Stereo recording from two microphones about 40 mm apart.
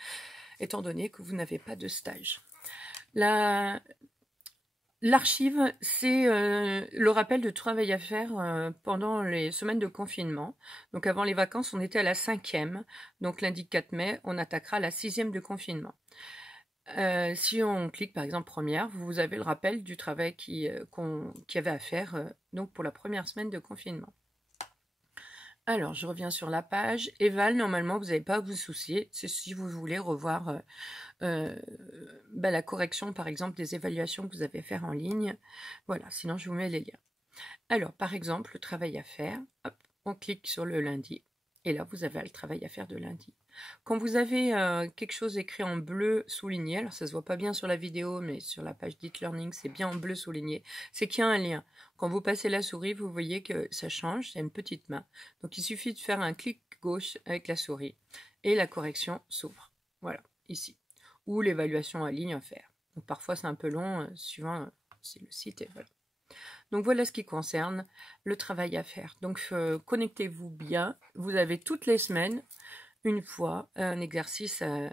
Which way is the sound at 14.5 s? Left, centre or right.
Right.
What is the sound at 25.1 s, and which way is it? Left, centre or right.
Speech, right.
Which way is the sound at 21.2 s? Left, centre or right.
Centre.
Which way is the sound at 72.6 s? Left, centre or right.
Right.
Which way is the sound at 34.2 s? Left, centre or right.
Right.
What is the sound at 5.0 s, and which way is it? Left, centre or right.
Speech, right.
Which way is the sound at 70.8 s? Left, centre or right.
Right.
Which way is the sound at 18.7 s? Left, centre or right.
Right.